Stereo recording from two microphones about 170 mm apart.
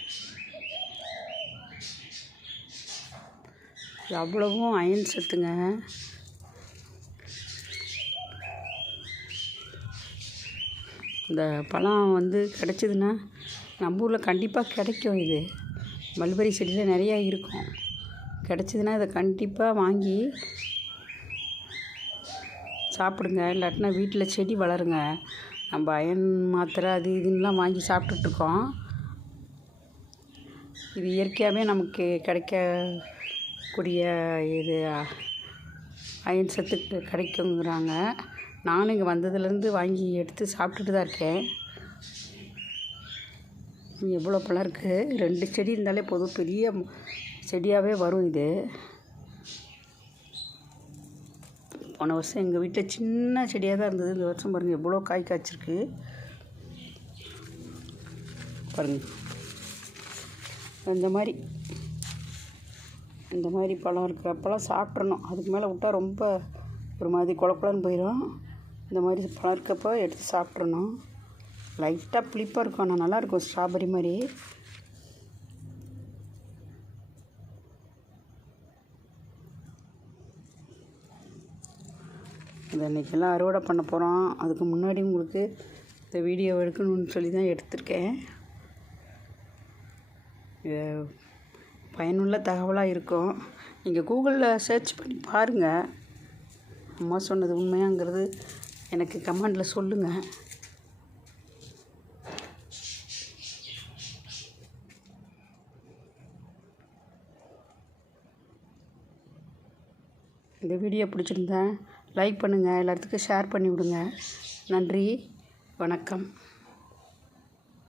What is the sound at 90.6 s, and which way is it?
Speech, 10° left (ahead or behind).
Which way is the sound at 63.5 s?
20° right (ahead or behind).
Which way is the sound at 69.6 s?
20° right (ahead or behind).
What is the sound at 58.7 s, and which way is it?
Speech, 30° right (ahead or behind).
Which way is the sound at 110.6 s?
10° right (ahead or behind).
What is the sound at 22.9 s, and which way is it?
Speech, centre (ahead or behind).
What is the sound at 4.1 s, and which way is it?
Speech, centre (ahead or behind).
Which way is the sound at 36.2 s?
Centre (ahead or behind).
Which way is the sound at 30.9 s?
Centre (ahead or behind).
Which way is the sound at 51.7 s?
Centre (ahead or behind).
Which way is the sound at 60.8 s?
20° right (ahead or behind).